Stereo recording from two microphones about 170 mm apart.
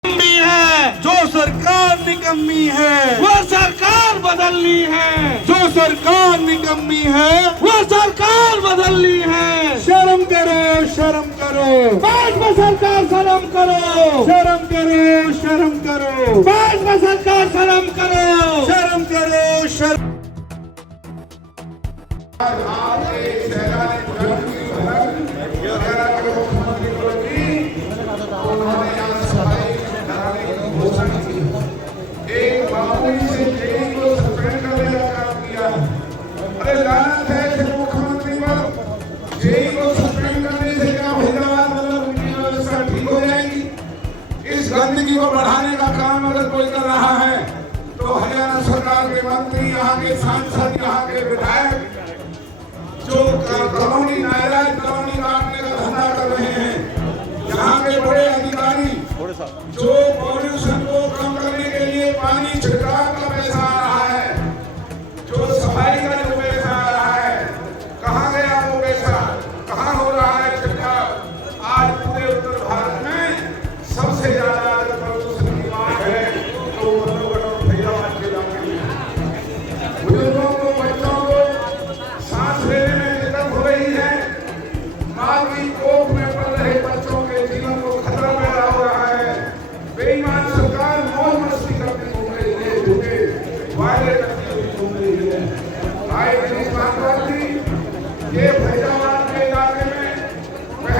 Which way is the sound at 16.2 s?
15° left (ahead or behind).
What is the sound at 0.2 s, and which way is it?
A man's voice, 30° right (ahead or behind).